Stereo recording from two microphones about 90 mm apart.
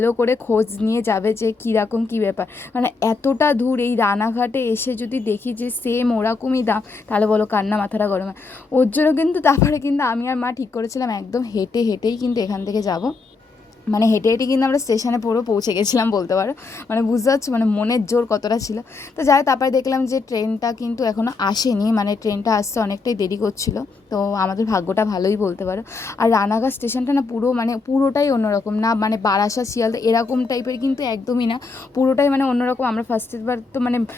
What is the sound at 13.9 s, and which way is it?
A woman's voice, 35° left (ahead or behind).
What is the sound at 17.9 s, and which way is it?
A woman's voice, 35° left (ahead or behind).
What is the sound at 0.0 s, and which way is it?
A woman's voice, 25° left (ahead or behind).